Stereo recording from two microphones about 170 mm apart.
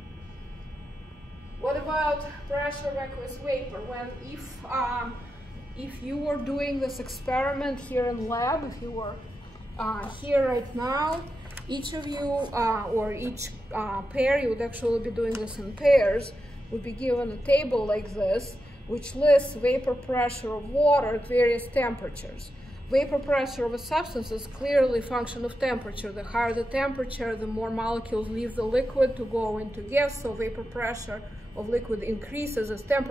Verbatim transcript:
What about pressure aqueous vapor? When if um, if you were doing this experiment here in lab, if you were uh, here right now, each of you uh, or each uh, pair, you would actually be doing this in pairs, would be given a table like this, which lists vapor pressure of water at various temperatures. Vapor pressure of a substance is clearly a function of temperature. The higher the temperature, the more molecules leave the liquid to go into gas, so vapor pressure of liquid increases as temperature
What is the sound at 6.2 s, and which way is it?
A woman's voice, centre (ahead or behind).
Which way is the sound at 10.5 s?
20° right (ahead or behind).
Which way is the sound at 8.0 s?
15° left (ahead or behind).